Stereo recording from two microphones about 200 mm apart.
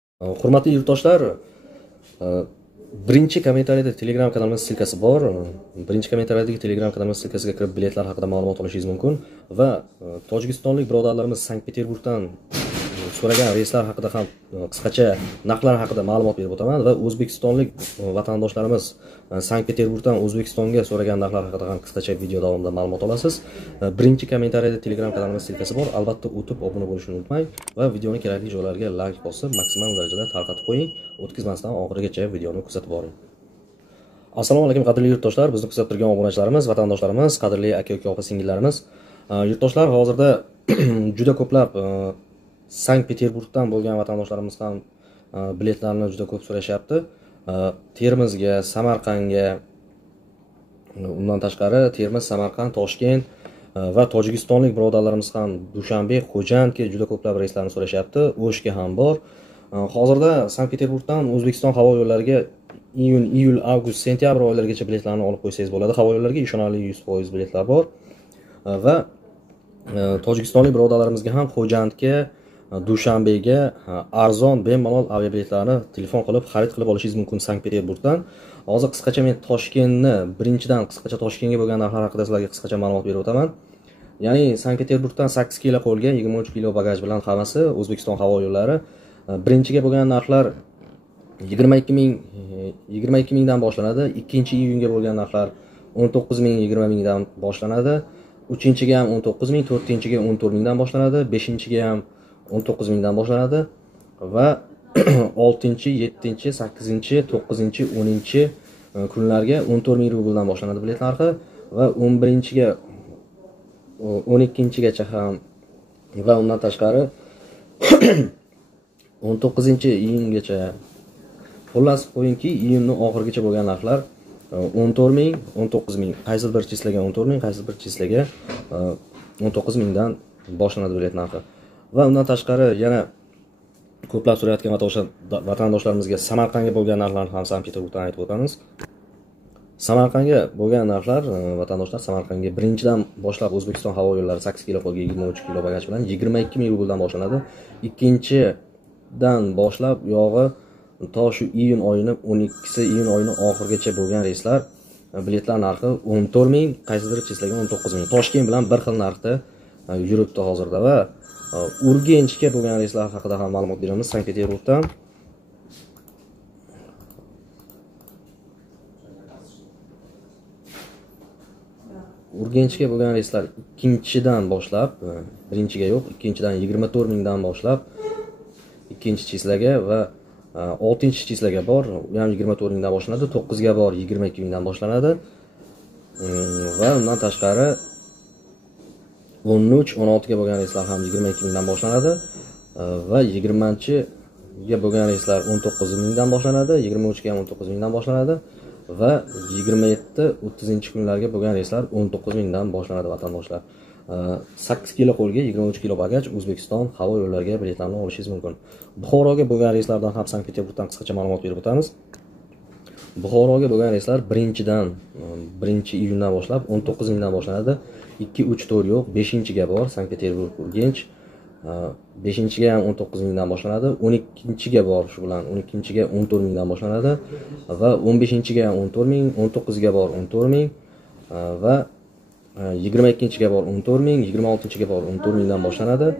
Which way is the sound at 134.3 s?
35° left (ahead or behind).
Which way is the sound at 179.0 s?
5° left (ahead or behind).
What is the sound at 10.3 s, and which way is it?
Speech, centre (ahead or behind).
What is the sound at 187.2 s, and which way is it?
Speech, 5° left (ahead or behind).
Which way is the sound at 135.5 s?
Centre (ahead or behind).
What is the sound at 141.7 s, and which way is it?
Speech, 5° left (ahead or behind).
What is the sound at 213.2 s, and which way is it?
Speech, 5° left (ahead or behind).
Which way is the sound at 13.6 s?
Centre (ahead or behind).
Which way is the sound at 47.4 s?
Centre (ahead or behind).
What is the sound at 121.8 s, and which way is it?
Speech, 5° left (ahead or behind).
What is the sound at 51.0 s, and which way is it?
Speech, 5° left (ahead or behind).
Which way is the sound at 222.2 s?
5° left (ahead or behind).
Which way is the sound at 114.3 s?
5° left (ahead or behind).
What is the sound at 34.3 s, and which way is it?
Speech, centre (ahead or behind).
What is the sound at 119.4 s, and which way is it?
Speech, 5° left (ahead or behind).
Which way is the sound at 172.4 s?
5° left (ahead or behind).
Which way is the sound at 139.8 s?
Centre (ahead or behind).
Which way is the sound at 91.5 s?
Centre (ahead or behind).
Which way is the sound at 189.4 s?
5° left (ahead or behind).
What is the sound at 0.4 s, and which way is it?
Speech, centre (ahead or behind).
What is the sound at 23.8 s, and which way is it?
Speech, centre (ahead or behind).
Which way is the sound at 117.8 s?
Centre (ahead or behind).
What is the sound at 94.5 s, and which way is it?
Speech, 5° left (ahead or behind).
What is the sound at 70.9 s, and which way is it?
Speech, centre (ahead or behind).